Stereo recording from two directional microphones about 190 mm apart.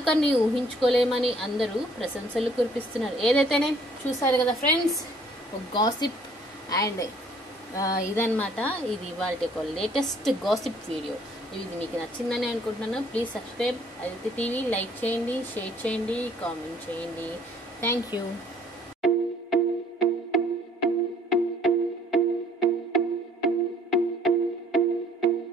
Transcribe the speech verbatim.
కానీ ఊహించుకోలేమని అందరూ ప్రశంసలు కురిపిస్తున్నారు. ఏదైతేనే చూసారు కదా ఫ్రెండ్స్, ఒక గాసిప్ అండ్ ఇదన్నమాట. ఇది వాళ్ళ ఒక లేటెస్ట్ గాసిప్ వీడియో. ఇది మీకు నచ్చిందని అనుకుంటున్నాను. Please subscribe Aditi TV, like చేయండి, షేర్ చేయండి, కామెంట్ చేయండి. Thank you.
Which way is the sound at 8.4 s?
5° left (ahead or behind).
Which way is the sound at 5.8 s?
20° left (ahead or behind).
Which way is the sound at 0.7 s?
Centre (ahead or behind).